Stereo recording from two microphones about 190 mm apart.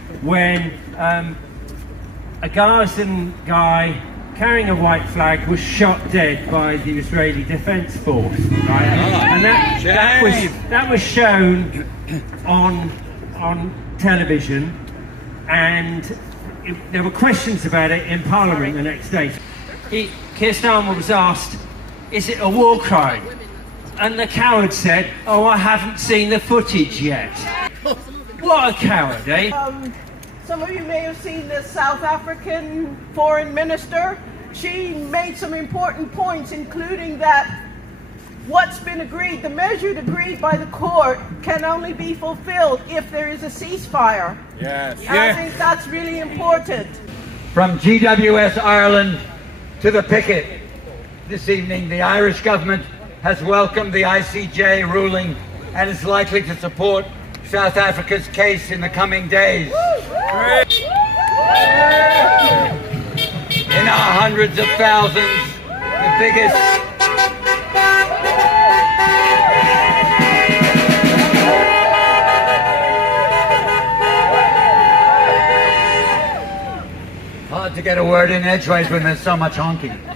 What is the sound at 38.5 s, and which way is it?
Speech, 10° right (ahead or behind).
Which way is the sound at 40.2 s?
15° right (ahead or behind).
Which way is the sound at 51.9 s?
Centre (ahead or behind).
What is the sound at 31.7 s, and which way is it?
Speech, 5° right (ahead or behind).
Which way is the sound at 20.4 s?
10° right (ahead or behind).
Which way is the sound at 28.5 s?
10° right (ahead or behind).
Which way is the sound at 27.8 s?
90° right.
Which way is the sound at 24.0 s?
10° right (ahead or behind).